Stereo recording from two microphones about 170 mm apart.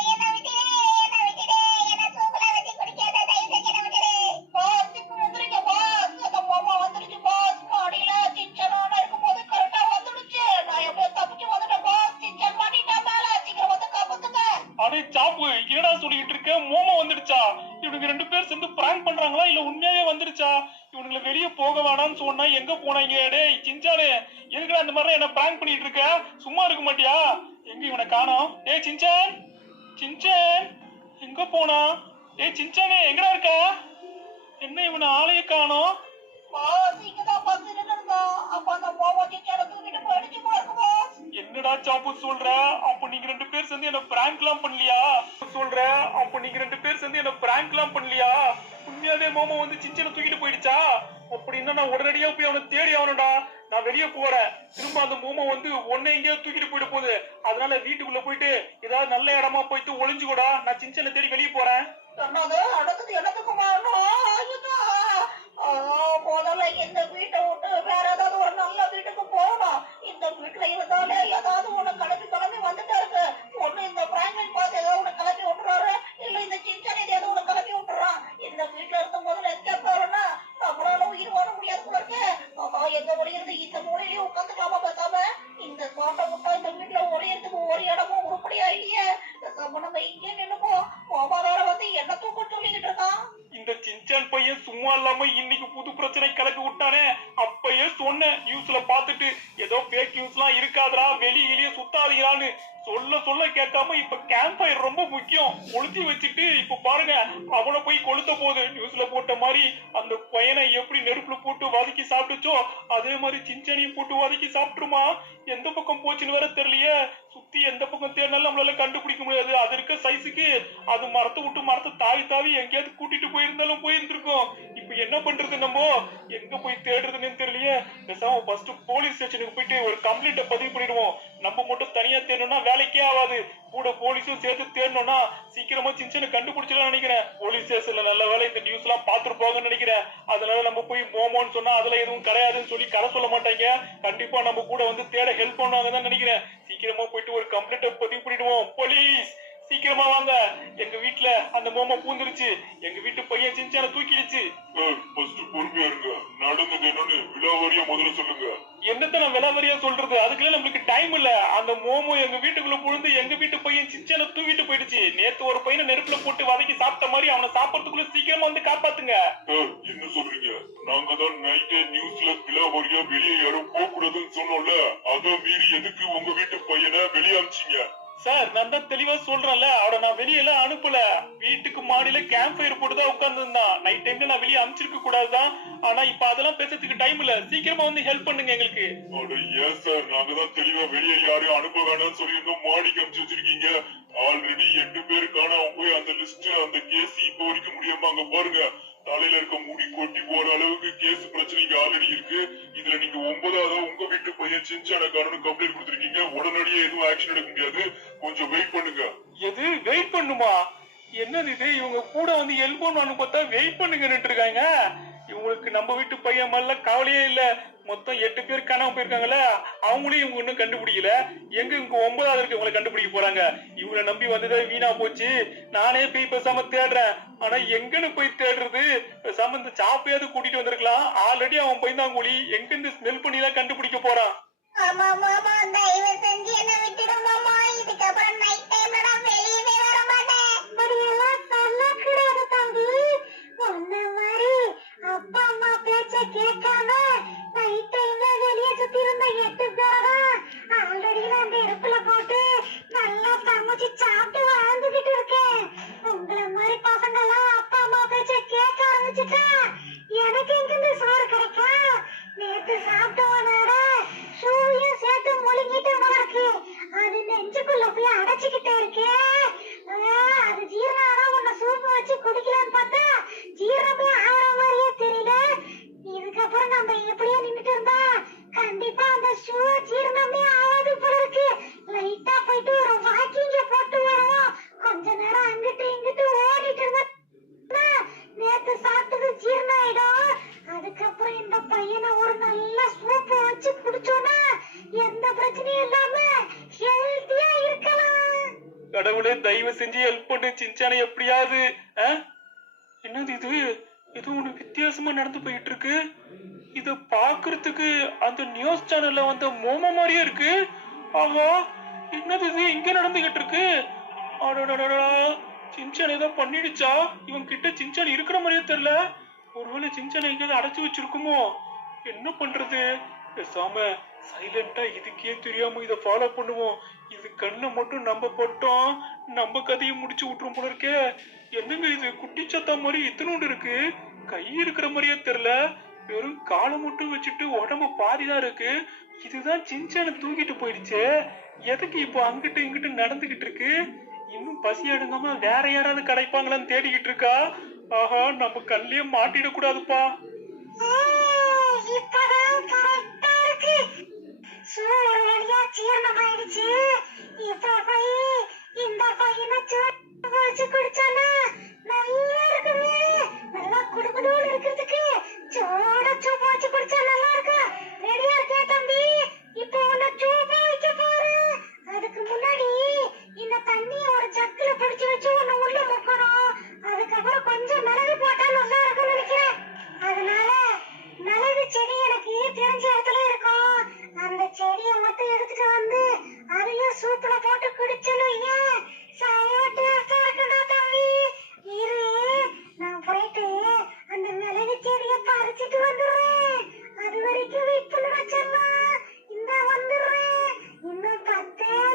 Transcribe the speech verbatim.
என்னடா சொல்லிட்டு இருக்க? மோமா வந்துடுச்சா? இவனுங்க ரெண்டு பேர் சேர்ந்து பிராங்க் பண்றாங்களா இல்ல உண்மையாவே வந்துடுச்சா? இவனுங்களை வெளியே போக வேணாம்னு சொன்னா எங்க போனாங்க? டேய் சின்சானே, எதுக்குடா அந்த மாதிரி என்ன பிராங்க் பண்ணிட்டு இருக்க? சும்மா இருக்க மாட்டியா? எங்க இவனை காணோம்? டேய் சின்சான், சின்சான் எங்க போனா? டேய் சின்சானே எங்கடா இருக்க? என்ன இவனை ஆளைய காணோம்? என்னடா சாப்பு சொல்ற? அப்ப நீங்க ரெண்டு பேர் சேர்ந்து என்ன பிராங்க் எல்லாம் பண்ணலையா? சொல்ற அப்ப நீங்க ரெண்டு பேர் சேர்ந்து என்ன பிராங்க் எல்லாம் பண்ணலையா? உண்மையாவே மோமா வந்து சின்சானை தூக்கிட்டு போயிடுச்சா? அப்படின்னா நான் உடனடியா போய் அவனை தேடி ஆகணும்டா. நான் வெளியே போறேன். திரும்ப அந்த மோமா வந்து ஒன்னை எங்கேயோ தூக்கிட்டு போயிட்டு போகுது. அதனால வீட்டுக்குள்ள போயிட்டு ஏதாவது நல்ல இடமா போயிட்டு ஒளிஞ்சுக்கூடா. நான் சின்சானை தேடி வெளியே போறேன். முதல்ல இந்த வீட்டை விட்டு வேற ஏதாவது ஒரு நல்ல வீட்டுக்கு போகணும். இந்த வீட்டுல இருந்தாலே ஏதாவது ஒண்ணு கிளம்பி கிளம்பி வந்துட்டே இருக்கு. ஒண்ணு இந்த பிராங்க்லின் பார்த்து ஏதாவது ஒண்ணு கிளப்பி விட்டுறாரு, இல்ல இந்த சின்சான் ஏதாவது ஒண்ணு கிளப்பி விட்டுறான். இந்த வீட்டுல இருக்கும் போதுல எஸ்கேப் ஆகணும்னா நம்மளால உயிர் வாழ முடியாது போல இருக்கு. ஆமா, எங்க ஒளியிறது? இந்த மூலையிலேயே உட்காந்துக்கலாமா பேசாம? இந்த தோட்டம் முட்டா இந்த வீட்டுல ஒளியறதுக்கு ஒரு இடமும் உருப்படியா இல்லையே. பேசாம நம்ம இங்கே நின்னுப்போம். மாமா வேற வந்து என்ன தூக்கம் சொல்லிக்கிட்டு இருக்கான். இந்த சின்சான் பையன் சும்மா இல்லாம இன்னைக்கு புது பிரச்சனை கிளப்பி விட்டானே. அப்பயே சொன்னேன் நியூஸ்ல பாத்துட்டு ஏதோ பேக் நியூஸ் எல்லாம் இருக்காதரா, வெளியிலேயே சுத்தாதீங்களான்னு. சொல்ல சொல்ல கேட்காம இப்ப கேம்ப் ஃபயர் ரொம்ப முக்கியம் கொளுத்தி வச்சுட்டு இப்ப பாருங்க அவனை போய் கொளுத்த போகுது. நியூஸ்ல போட்ட மாதிரி அந்த பையனை எப்படி நெருப்புல போட்டு வதக்கி சாப்பிட்டுச்சோ அதே மாதிரி சின்சானையும் போட்டு வதக்கி சாப்பிட்டுருமா. எந்த பக்கம் போச்சுன்னு வேற தெரியலையே. சுத்தி எந்த பக்கம் தேடினாலும் நம்மளால கண்டுபிடிக்க முடியாது. அது இருக்க சைஸுக்கு அது மரத்தை விட்டு மரத்தை தாவி தாவி எங்கேயாவது கூட்டிட்டு போயிருந்தாலும் போயிருந்திருக்கும். இப்ப என்ன பண்றது? நம்ம எங்க போய் தேடுறதுன்னு தெரியலையே. பேசாம ஃபர்ஸ்ட் போலீஸ் ஸ்டேஷனுக்கு போயிட்டு ஒரு கம்ப்ளைண்ட பதிவு பண்ணிடுவோம். நம்ம மட்டும் தனியா தேடணும்னா வேலைக்கே ஆகாது. கூட போலீஸும் சேர்த்து தேடணும்னா சீக்கிரமா சின்சானை கண்டுபிடிச்சலாம் நினைக்கிறேன். போலீஸ் ஸ்டேஷன்ல நல்ல வேலை இந்த நியூஸ் எல்லாம் பாத்துருப்பாங்கன்னு நினைக்கிறேன். அதனால நம்ம போய் மோமோன்னு சொன்னா அதுல எதுவும் கிடையாதுன்னு சொல்லி கரை சொல்ல மாட்டாங்க. கண்டிப்பா நம்ம கூட வந்து தேட ஹெல்ப் பண்ணுவாங்க தான் நினைக்கிறேன். சீக்கிரமா போயிட்டு ஒரு கம்ப்ளைண்ட பதிவு பண்ணிடுவோம். போலீஸ் சீக்கிரமா வாங்க. எங்க வீட்டுல அந்த மோமா பூந்துருச்சு. எங்க வீட்டு பையன் சின்சானை தூக்கிடுச்சு. என்னத்த நான் விலாவரியா சொல்றது? அதுக்குள்ள நம்மளுக்கு டைம் இல்ல. அந்த மோமோ எங்க வீட்டுக்குள்ள புழுந்து எங்க வீட்டு பையன் சின்சானை தூக்கிட்டு போயிடுச்சு. நேத்து ஒரு பையனை நெருப்புல போட்டு வதக்கி சாப்பிட்ட மாதிரி அவனை சாப்பிடறதுக்குள்ள சீக்கிரமா வந்து காப்பாத்துங்க. என்ன சொல்றீங்க? நாங்க தான் நைட்டே நியூஸ்ல விலாவரியா வெளியே யாரும் போக கூடாதுன்னு சொன்னோம்ல. அதை மீறி எதுக்கு உங்க வீட்டு பையனை வெளியே அனுப்பிச்சீங்க? சார் நான் தான் தெளிவா சொல்றேன்ல, அவட நான் வெளியெல்லாம் அனுப்பல. வீட்டுக்கு மாடியில கேம்ப் ஃபயர் போட்டுதான் உட்கார்ந்து இருந்தான். நைட் டைம்ல நான் வெளியே அனுப்பிச்சிருக்க கூடாதுதான். ஆனா இப்ப அதெல்லாம் பேசுறதுக்கு டைம் இல்ல. சீக்கிரமா வந்து ஹெல்ப் பண்ணுங்க எங்களுக்கு. ஏன் சார் நாங்க தான் தெளிவா வெளியே யாரையும் அனுப்ப வேணாம்னு சொல்லி இன்னும் மாடிக்கு அனுப்பிச்சு வச்சிருக்கீங்க. ஆல்ரெடி எட்டு பேரு காணாம போய் அந்த லிஸ்ட் அந்த கேஸ் இப்ப வரைக்கும் முடியாம அங்க பாருங்க தலையில இருக்க முடி கொட்டி போற அளவுக்கு கேஸ் பிரச்சனைக்கு ஆல்ரெடி இருக்கு. இதுல நீங்க ஒன்பதாவது உங்க வீட்டு பையன் சின்சானை காரணம் கம்ப்ளைண்ட் கொடுத்திருக்கீங்க. உடனடியே எதுவும் ஆக்ஷன் எடுக்க முடியாது. கொஞ்சம் வெயிட் பண்ணுங்க. எது வெயிட் பண்ணுமா? என்னது இது? இவங்க கூட வந்து ஹெல்ப் பண்ணு பார்த்தா வெயிட் பண்ணுங்கன்னு இருக்காங்க. இவங்களுக்கு நம்ம வீட்டு பையன் மேல கவலையே இல்ல. மொத்தம் எட்டு பேர் காணாம போயிருக்காங்கல்ல, அவங்களையும் இவங்க இன்னும் கண்டுபிடிக்கல. எங்க இவங்க ஒன்பதாவது இருக்கு இவங்களை கண்டுபிடிக்க போறாங்க. இவங்களை நம்பி வந்ததே வீணா போச்சு. நானே போய் பேசாம தேடுறேன். ஆனா எங்கன்னு போய் தேடுறது? பேசாம இந்த சாப்பையாவது கூட்டிட்டு வந்திருக்கலாம். ஆல்ரெடி அவன் பையன்தாங்கூலி. எங்க இந்த ஸ்மெல் பண்ணி எல்லாம் கண்டுபிடிக்க போறான்? அப்பா அம்மா பேச்ச கேட்காம நைட் டைம்ல வெளியே சுத்தி இருந்த எட்டு பேரா ஆல்ரெடி அந்த நெருப்புல போட்டு நல்லா சமைச்சு சாப்பிட்டு வாழ்ந்துகிட்டு இருக்கேன். உங்களை மாதிரி பசங்க எல்லாம் அப்பா அம்மா பேச்ச கேட்க ஆரம்பிச்சுட்டா எனக்கு எங்கிருந்து சோறு கிடைக்கா? நேத்து சாப்பிட்டவனோட ஷூவையும் சேர்த்து மொழிங்கிட்டு இருக்கு. அது நெஞ்சுக்குள்ள போய் அடைச்சுக்கிட்டே இருக்கே. அது ஜீரணம் உன்னை சூப்பு வச்சு குடிக்கலான்னு பார்த்தா ஜீரணமே ஆகிற மாதிரியே தெரியல. இதுக்கப்புறம் நம்ம எப்படியே நின்றுட்டு இருந்தா கண்டிப்பா அந்த ஷூ ஜீரணமே ஆகாது போல இருக்கு. லைட்டா போயிட்டு ஒரு வாக்கிங்க போட்டு வருவோம். கொஞ்ச நேரம் அங்கிட்டு இங்கிட்டு ஓடிட்டு இருந்தா நேத்து சாப்பிட்டது ஜீரணம் ஆயிடும். அதுக்கப்புறம் இந்த பையனை ஒரு நல்ல சூப்பு வச்சு குடிச்சோம்னா எந்த பிரச்சனையும் இல்லாம ஹெல்த்தியா இருக்கலாம். கடவுளே தயவு செஞ்சு ஹெல்ப் பண்ணு. சின்சானை எப்படியாவது. என்னது இது? இது ஒண்ணு வித்தியாசமா நடந்து போயிட்டு இருக்கு. இத பாக்குறதுக்கு அந்த நியூஸ் சேனல்ல வந்த மோமோ மாதிரியே இருக்கு. ஆஹா, என்னது இது இங்க நடந்துகிட்டு இருக்கு? சின்சான் ஏதோ பண்ணிடுச்சா? இவன் கிட்ட சின்சான் இருக்கிற மாதிரியே தெரியல. ஒருவேளை சின்சானை எங்கேயாவது அடைச்சு வச்சிருக்குமோ? என்ன பண்றது? பேசாம சைலண்டா இதுக்கே தெரியாம இதை ஃபாலோ பண்ணுவோம். இது கண்ணை மட்டும் நம்ம போட்டோம் நம்ம கதையை முடிச்சு விட்டுரும் போல இருக்கே. என்னங்க இது குட்டிச்சத்தா மாதிரி இத்தனோண்டு இருக்கு. கை இருக்கிற மாதிரியே தெரியல. வெறும் காலை மட்டும் வச்சுட்டு உடம்பு பாதிதான் இருக்கு. இதுதான் சின்சானை தூக்கிட்டு போயிடுச்சு. எதுக்கு இப்போ அங்கிட்டு இங்கிட்டு நடந்துகிட்டு இருக்கு? இன்னும் பசி அடங்காம வேற யாராவது கிடைப்பாங்களான்னு தேடிக்கிட்டு இருக்கா. ஆஹா, நம்ம கண்ணிலேயே மாட்டிடக்கூடாதுப்பா. அதுக்கு முன்னாடி இந்த தண்ணி ஒரு ஜக்குல பிடிச்சு வச்சு ஒண்ணு உள்ள முக்கணும். அதுக்கப்புறம் கொஞ்சம் மிளகு போட்டா நல்லா இருக்கும்னு நினைக்கிறேன். அதனால மிளகு செடி எனக்கு தெரிஞ்ச இடத்துல இருக்கும். அந்த செடியை மட்டும் எடுத்துட்டு வந்து அதையும் சூப்புல போட்டு குடிச்சணும். ஏன் சாப்பிட்டு இருக்கடா தம்பி. இரு, நான் போயிட்டு அந்த மிளகு செடியை பறிச்சிட்டு வந்துடுறேன். அது வரைக்கும் வெயிட் பண்ண வச்சிடலாம். இந்த வந்துடுறேன். இன்னும் பத்து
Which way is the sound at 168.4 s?
25° left (ahead or behind).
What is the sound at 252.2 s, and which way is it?
Child singing, 25° left (ahead or behind).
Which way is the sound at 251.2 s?
20° left (ahead or behind).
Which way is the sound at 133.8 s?
15° right (ahead or behind).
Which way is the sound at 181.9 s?
25° left (ahead or behind).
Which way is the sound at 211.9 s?
30° left (ahead or behind).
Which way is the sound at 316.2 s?
30° left (ahead or behind).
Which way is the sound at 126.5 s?
15° right (ahead or behind).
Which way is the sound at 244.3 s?
20° left (ahead or behind).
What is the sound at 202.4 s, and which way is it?
Speech, 55° right (ahead or behind).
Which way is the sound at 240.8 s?
25° left (ahead or behind).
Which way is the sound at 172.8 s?
25° left (ahead or behind).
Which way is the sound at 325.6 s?
25° left (ahead or behind).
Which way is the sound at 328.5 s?
20° left (ahead or behind).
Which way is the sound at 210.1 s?
30° left (ahead or behind).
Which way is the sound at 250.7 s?
20° left (ahead or behind).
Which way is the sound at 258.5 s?
25° left (ahead or behind).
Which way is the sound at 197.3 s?
30° left (ahead or behind).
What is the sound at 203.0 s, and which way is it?
Speech, 30° left (ahead or behind).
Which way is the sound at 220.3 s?
25° left (ahead or behind).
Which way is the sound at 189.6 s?
25° left (ahead or behind).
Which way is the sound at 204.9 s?
25° left (ahead or behind).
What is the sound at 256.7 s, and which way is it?
Wind instrument, 25° left (ahead or behind).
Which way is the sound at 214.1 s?
25° left (ahead or behind).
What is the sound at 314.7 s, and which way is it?
Speech, 50° right (ahead or behind).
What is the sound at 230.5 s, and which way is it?
A man's voice, 25° left (ahead or behind).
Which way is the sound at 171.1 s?
15° right (ahead or behind).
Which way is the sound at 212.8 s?
25° left (ahead or behind).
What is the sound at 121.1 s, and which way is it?
Speech, 15° right (ahead or behind).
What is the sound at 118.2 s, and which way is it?
Speech, 20° right (ahead or behind).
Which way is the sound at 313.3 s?
30° left (ahead or behind).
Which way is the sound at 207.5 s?
55° right (ahead or behind).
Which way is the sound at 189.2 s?
30° left (ahead or behind).